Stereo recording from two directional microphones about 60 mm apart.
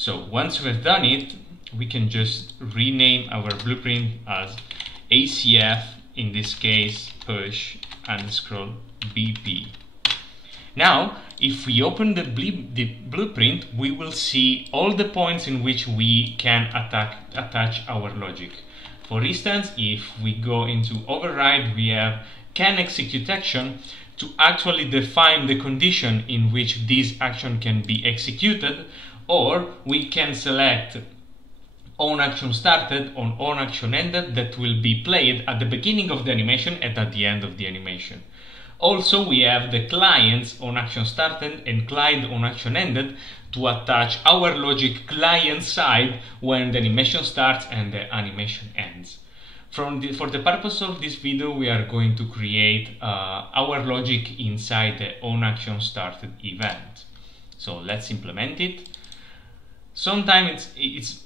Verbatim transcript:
So once we've done it, we can just rename our blueprint as A C F, in this case push underscore B P. Now, if we open the, the blueprint, we will see all the points in which we can attack, attach our logic. For instance, if we go into override, we have can execute action to actually define the condition in which this action can be executed, or we can select on action started or on action ended that will be played at the beginning of the animation and at the end of the animation. Also, we have the clients on action started and client on action ended to attach our logic client side when the animation starts and the animation ends. From the, for the purpose of this video, we are going to create uh, our logic inside the on action started event. So let's implement it. Sometimes it's, it's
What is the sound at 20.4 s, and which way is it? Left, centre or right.
A man's voice, centre.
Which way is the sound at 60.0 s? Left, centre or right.
Centre.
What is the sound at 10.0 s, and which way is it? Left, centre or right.
Computer keyboard, centre.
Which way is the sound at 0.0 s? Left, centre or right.
Centre.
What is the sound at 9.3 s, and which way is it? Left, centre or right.
Speech, centre.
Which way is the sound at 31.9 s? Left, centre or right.
Right.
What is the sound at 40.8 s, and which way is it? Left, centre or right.
A man's voice, centre.